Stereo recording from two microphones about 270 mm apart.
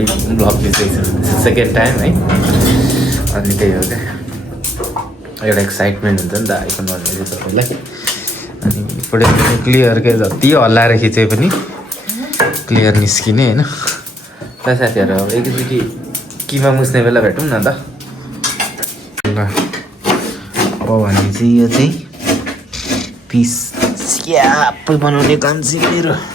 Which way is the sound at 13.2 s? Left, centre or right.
Centre.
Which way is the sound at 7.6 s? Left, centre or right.
Right.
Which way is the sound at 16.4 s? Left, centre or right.
Centre.